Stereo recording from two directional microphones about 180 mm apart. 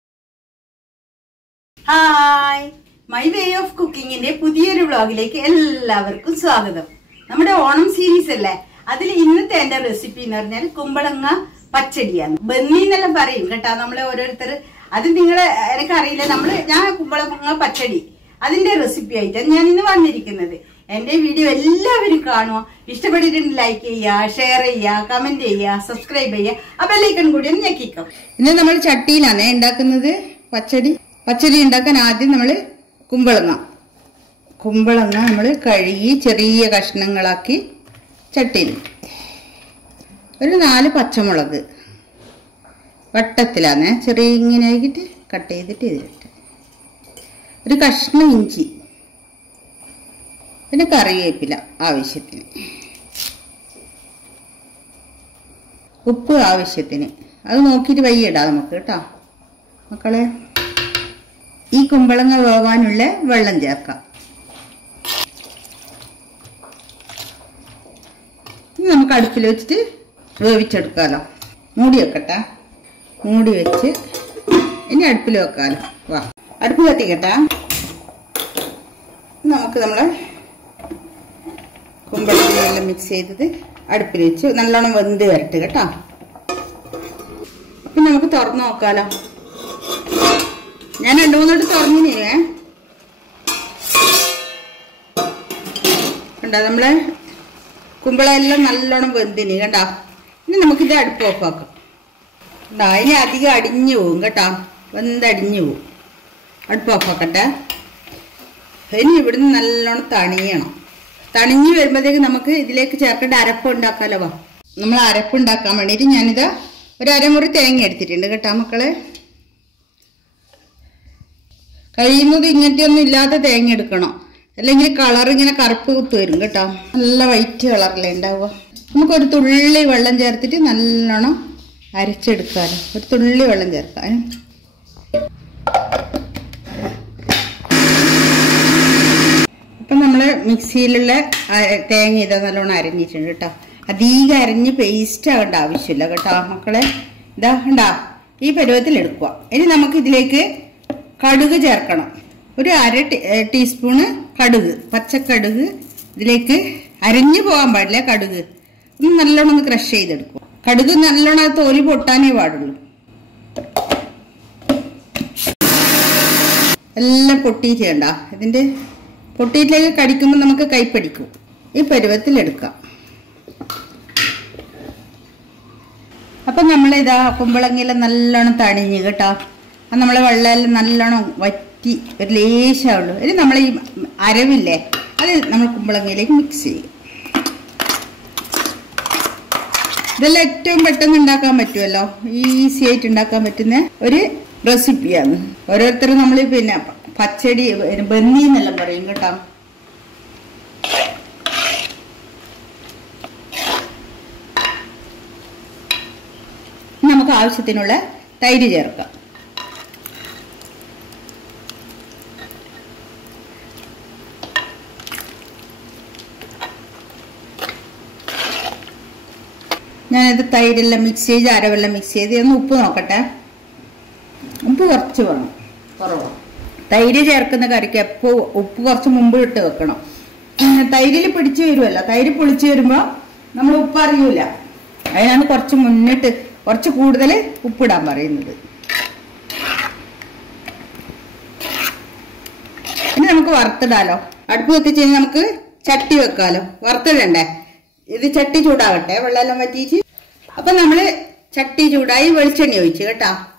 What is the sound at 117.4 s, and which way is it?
A woman's voice, 65° right (ahead or behind).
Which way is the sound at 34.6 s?
55° right (ahead or behind).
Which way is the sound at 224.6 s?
60° right (ahead or behind).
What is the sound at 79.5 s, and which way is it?
Speech, 60° right (ahead or behind).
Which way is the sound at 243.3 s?
65° right (ahead or behind).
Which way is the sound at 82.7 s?
60° right (ahead or behind).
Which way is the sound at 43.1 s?
60° right (ahead or behind).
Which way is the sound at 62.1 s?
70° right (ahead or behind).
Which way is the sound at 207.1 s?
55° right (ahead or behind).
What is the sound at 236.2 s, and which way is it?
Speech, 60° right (ahead or behind).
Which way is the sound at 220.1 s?
60° right (ahead or behind).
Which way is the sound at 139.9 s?
60° right (ahead or behind).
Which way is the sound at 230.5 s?
60° right (ahead or behind).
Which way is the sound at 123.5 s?
60° right (ahead or behind).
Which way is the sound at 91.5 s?
60° right (ahead or behind).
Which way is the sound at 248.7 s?
65° right (ahead or behind).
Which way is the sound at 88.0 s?
65° right (ahead or behind).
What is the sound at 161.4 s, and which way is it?
A woman's voice, 60° right (ahead or behind).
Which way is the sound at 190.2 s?
55° right (ahead or behind).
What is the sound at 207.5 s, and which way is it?
A woman's voice, 55° right (ahead or behind).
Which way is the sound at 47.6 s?
60° right (ahead or behind).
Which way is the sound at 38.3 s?
65° right (ahead or behind).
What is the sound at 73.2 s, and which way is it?
Speech, 60° right (ahead or behind).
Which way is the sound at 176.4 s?
60° right (ahead or behind).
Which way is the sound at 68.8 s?
75° right (ahead or behind).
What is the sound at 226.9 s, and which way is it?
A woman's voice, 60° right (ahead or behind).